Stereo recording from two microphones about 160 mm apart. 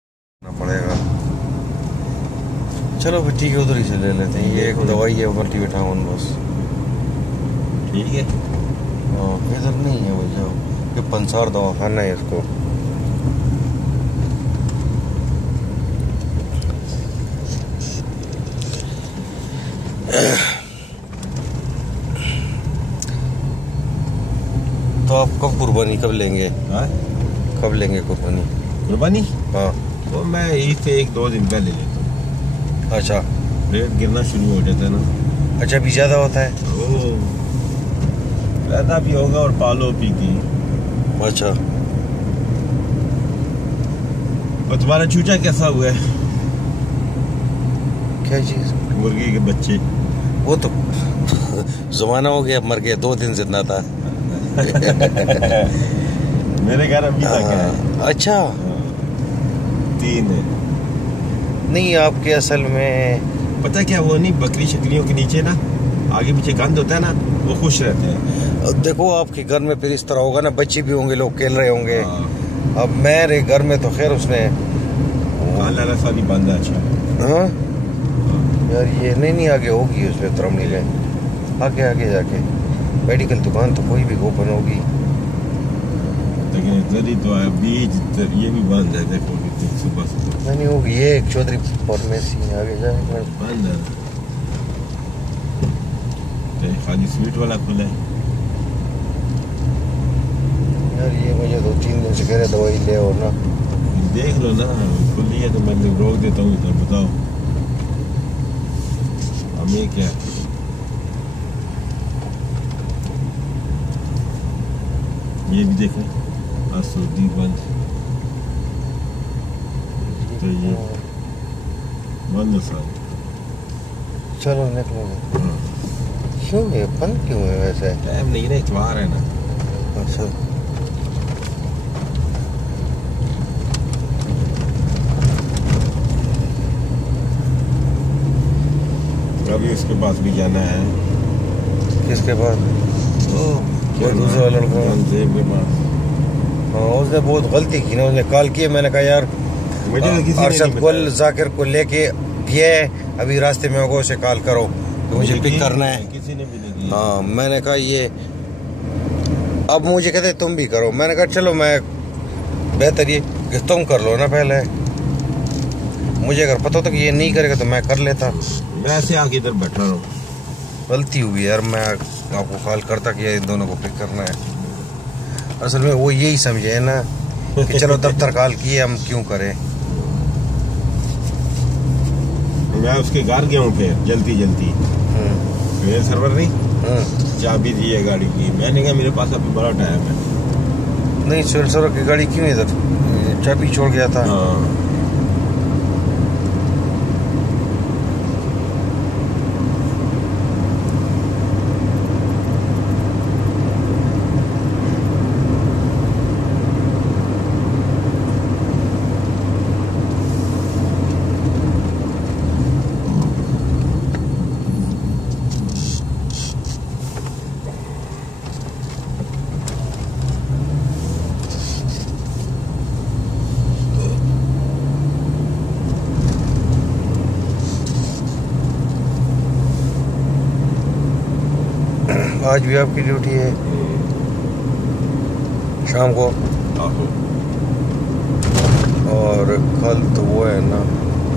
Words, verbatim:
पड़ेगा। चलो फिर ठीक है, उधर ही से ले लेते हैं। ये एक दवाई है ऊपर बैठा हूँ बस। ठीक है, हाँ इधर नहीं है वो जो ये पंसार दवाखाना है इसको। तो आप कब कुर्बानी कब लेंगे? हाँ कब लेंगे कुर्बानी? कुर्बानी हाँ तो मैं ईद से एक दो दिन पहले लेता हूँ। अच्छा, रेट गिरना शुरू हो जाता है ना। अच्छा, भी ज्यादा होता है? ओ पैदा भी होगा और पालो पीती। अच्छा, और तुम्हारा चूचा कैसा हुआ है? क्या चीज? मुर्गी के बच्चे। वो तो जमाना हो गया, मर गया, दो दिन जिंदा था। मेरे घर अभी तक है। अच्छा, तीन है। नहीं आपके असल में पता क्या, वो नहीं बकरी शकरियों के नीचे ना आगे पीछे गंद होता है ना, वो खुश रहते हैं। देखो आपके घर में फिर इस तरह होगा ना, बच्चे भी होंगे, लोग खेल रहे होंगे। अब मेरे घर में तो खैर उसने सा भी बांधा। अच्छा हाँ यार, ये नहीं नहीं आगे होगी उसमें तरमनी में, आगे आगे जाके मेडिकल दुकान तो कोई भी ओपन होगी। लेकिन तो बीच ये भी बंद है, देखो सुबह सुबह नहीं होगी। ये एक चौधरी फार्मेसी आगे जाएगा बंद है, खाली स्वीट वाला खुला है। यार ये मुझे दो तीन दिन से कह रहे दवाई ले और ना देख लो ना, खुली है तो मैं रोक देता हूँ। तो बताओ हमें क्या, ये भी देखो आसुदी बंद, तो ये बंद साल। चलो निकलो। क्यों ये बंद क्यों है? वैसे टाइम नहीं ना, इतवार है ना। अच्छा अभी उसके पास भी जाना है। किसके पास? कोई दूसरा लड़का के पास। हाँ उसने बहुत गलती की ना, उसने कॉल किया, मैंने कहा यार अरशद गुल जाकिर को लेके गया है, अभी रास्ते में होगा, उसे कॉल करो तो मुझे पिक करना है। किसी ने भी नहीं किया। हाँ मैंने कहा ये, अब मुझे कहते तुम भी करो, मैंने कहा चलो मैं बेहतर ये कि तुम कर लो ना पहले, मुझे अगर पता था कि ये नहीं करेगा तो मैं कर लेता। मैं ऐसे आके इधर बैठा रहा हूँ, गलती हुई यार, मैं आपको कॉल करता कि इन दोनों को पिक करना है। असल में वो यही समझे है ना कि चलो दफ्तर कॉल किए, हम क्यों करें। मैं उसके घर गया हूँ फिर जल्दी जल्दी, मेरे सर्वर नहीं चाबी दी है गाड़ी की, मैंने कहा मेरे पास अभी बड़ा टाइम है। नहीं सर्वर की गाड़ी क्यों इधर, चाबी छोड़ गया था। हाँ आज भी आपकी ड्यूटी है शाम को, और कल तो वो है ना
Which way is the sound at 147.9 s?
10° left (ahead or behind).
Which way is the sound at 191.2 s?
20° right (ahead or behind).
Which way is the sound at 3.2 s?
30° left (ahead or behind).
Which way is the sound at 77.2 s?
15° left (ahead or behind).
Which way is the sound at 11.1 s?
25° left (ahead or behind).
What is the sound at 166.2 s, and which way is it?
Speech, centre (ahead or behind).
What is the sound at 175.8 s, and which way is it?
Speech, 20° right (ahead or behind).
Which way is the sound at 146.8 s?
20° left (ahead or behind).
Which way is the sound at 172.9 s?
5° right (ahead or behind).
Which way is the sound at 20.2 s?
30° left (ahead or behind).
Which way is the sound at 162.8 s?
Centre (ahead or behind).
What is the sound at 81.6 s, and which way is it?
Speech, 5° left (ahead or behind).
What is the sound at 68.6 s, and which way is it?
Speech, 60° left (ahead or behind).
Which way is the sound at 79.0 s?
5° right (ahead or behind).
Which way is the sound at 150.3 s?
10° left (ahead or behind).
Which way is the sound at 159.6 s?
30° left (ahead or behind).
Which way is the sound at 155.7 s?
55° left (ahead or behind).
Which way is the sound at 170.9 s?
5° left (ahead or behind).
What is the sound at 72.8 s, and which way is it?
Speech, centre (ahead or behind).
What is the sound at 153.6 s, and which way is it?
Speech, 10° left (ahead or behind).